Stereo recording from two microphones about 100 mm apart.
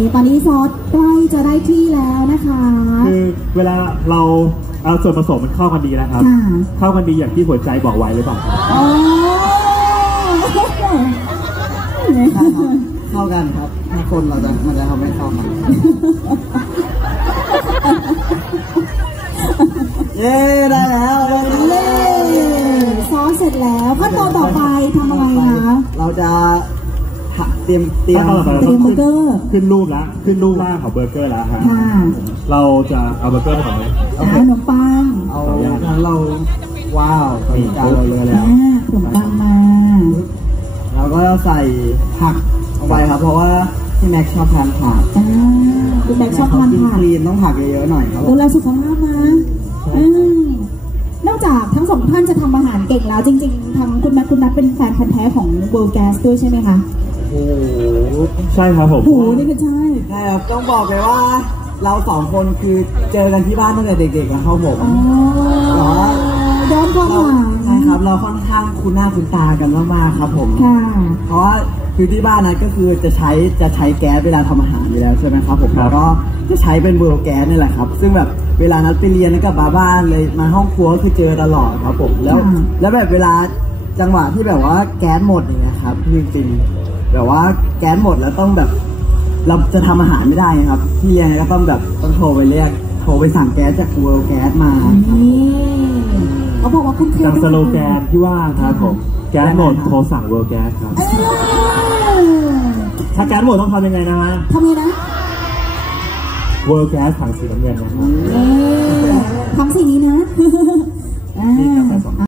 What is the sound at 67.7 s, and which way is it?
Speech, 50° left (ahead or behind).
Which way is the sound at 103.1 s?
50° left (ahead or behind).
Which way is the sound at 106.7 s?
50° left (ahead or behind).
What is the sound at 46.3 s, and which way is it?
Speech, 35° left (ahead or behind).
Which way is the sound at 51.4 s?
40° left (ahead or behind).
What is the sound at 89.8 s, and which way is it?
Speech, 50° left (ahead or behind).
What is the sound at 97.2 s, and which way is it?
Speech, 45° left (ahead or behind).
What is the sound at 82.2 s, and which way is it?
Speech, 45° left (ahead or behind).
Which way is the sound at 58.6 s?
50° left (ahead or behind).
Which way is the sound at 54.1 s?
50° left (ahead or behind).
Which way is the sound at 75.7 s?
50° left (ahead or behind).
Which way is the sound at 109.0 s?
50° left (ahead or behind).